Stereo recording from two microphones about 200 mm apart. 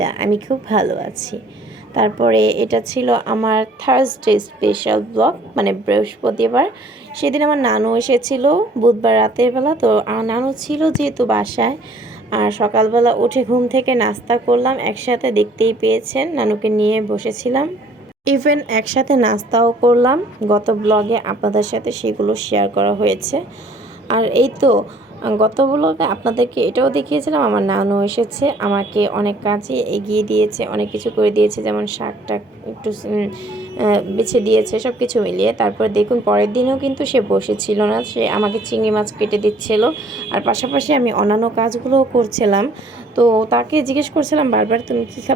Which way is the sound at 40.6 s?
30° right (ahead or behind).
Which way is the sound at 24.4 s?
30° right (ahead or behind).